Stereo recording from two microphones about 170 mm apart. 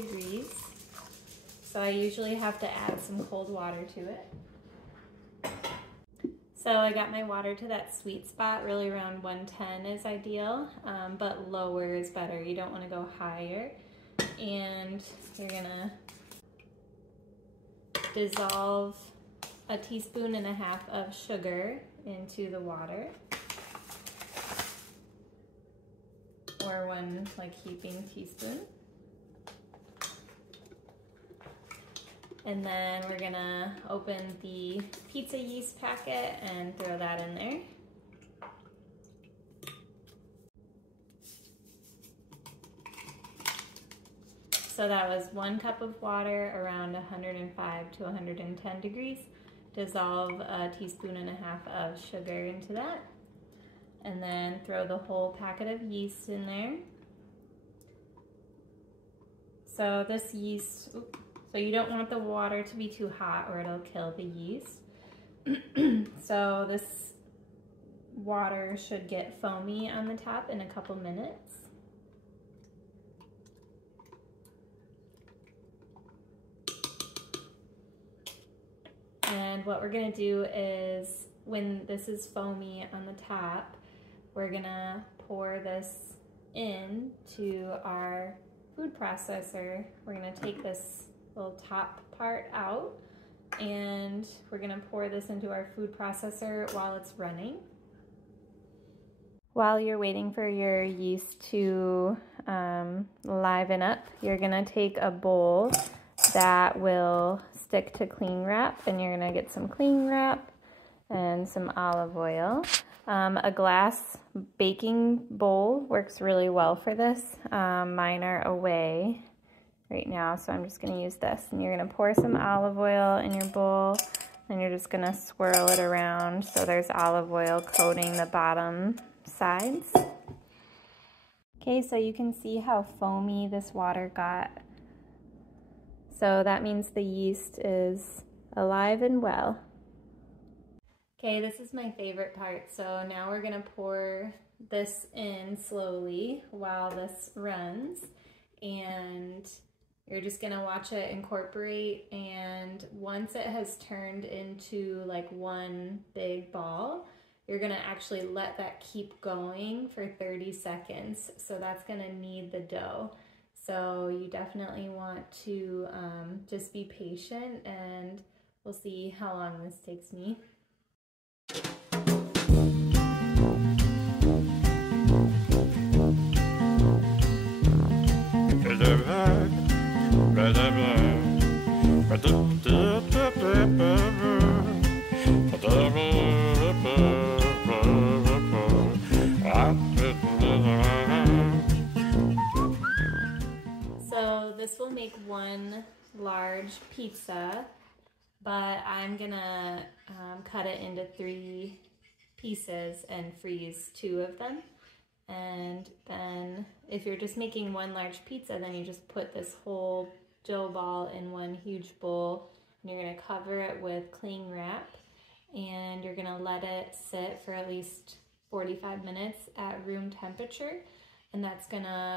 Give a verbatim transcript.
degrees. So I usually have to add some cold water to it. So I got my water to that sweet spot, really around one ten is ideal, um, but lower is better. You don't want to go higher. And you're gonna dissolve a teaspoon and a half of sugar into the water. Or one like heaping teaspoon. And then we're gonna open the pizza yeast packet and throw that in there. So that was one cup of water around one hundred five to one hundred ten degrees. Dissolve a teaspoon and a half of sugar into that. And then throw the whole packet of yeast in there. So this yeast, oops, so you don't want the water to be too hot or it'll kill the yeast. So this water should get foamy on the top in a couple minutes. And what we're gonna do is, when this is foamy on the top, we're gonna pour this in to our food processor. We're gonna take this little top part out and we're gonna pour this into our food processor while it's running. While you're waiting for your yeast to um, liven up, you're gonna take a bowl that will stick to cling wrap, and you're gonna get some cling wrap and some olive oil. Um, a glass baking bowl works really well for this. Um, mine are away right now, so I'm just gonna use this. And you're gonna pour some olive oil in your bowl, and you're just gonna swirl it around so there's olive oil coating the bottom sides. Okay, so you can see how foamy this water got. So that means the yeast is alive and well. Okay, this is my favorite part. So now we're gonna pour this in slowly while this runs, and you're just gonna watch it incorporate, and once it has turned into like one big ball, you're gonna actually let that keep going for thirty seconds. So that's gonna knead the dough. So you definitely want to um, just be patient, and we'll see how long this takes me. So this will make one large pizza, but I'm gonna um, cut it into three pieces and freeze two of them. And then if you're just making one large pizza, then you just put this whole dough ball in one huge bowl, and you're gonna cover it with cling wrap, and you're gonna let it sit for at least forty-five minutes at room temperature, and that's gonna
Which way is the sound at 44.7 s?
35° right (ahead or behind).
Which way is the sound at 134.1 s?
5° right (ahead or behind).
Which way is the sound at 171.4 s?
Centre (ahead or behind).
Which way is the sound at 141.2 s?
30° right (ahead or behind).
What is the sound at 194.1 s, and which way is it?
Music, 30° right (ahead or behind).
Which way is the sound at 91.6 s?
30° right (ahead or behind).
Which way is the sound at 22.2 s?
35° right (ahead or behind).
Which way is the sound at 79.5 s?
35° right (ahead or behind).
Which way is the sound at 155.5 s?
30° right (ahead or behind).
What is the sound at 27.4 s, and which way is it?
Speech, 30° right (ahead or behind).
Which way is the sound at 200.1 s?
30° right (ahead or behind).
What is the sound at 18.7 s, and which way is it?
A woman's voice, 35° right (ahead or behind).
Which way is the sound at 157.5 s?
30° right (ahead or behind).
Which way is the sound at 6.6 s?
35° right (ahead or behind).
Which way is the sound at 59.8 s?
30° right (ahead or behind).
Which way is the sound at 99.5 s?
10° left (ahead or behind).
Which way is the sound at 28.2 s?
30° right (ahead or behind).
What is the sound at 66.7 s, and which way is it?
A woman's voice, 30° right (ahead or behind).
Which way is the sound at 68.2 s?
30° right (ahead or behind).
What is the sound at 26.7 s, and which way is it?
Dishes, 30° right (ahead or behind).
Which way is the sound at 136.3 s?
10° left (ahead or behind).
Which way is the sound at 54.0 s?
30° right (ahead or behind).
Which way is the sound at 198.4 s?
30° right (ahead or behind).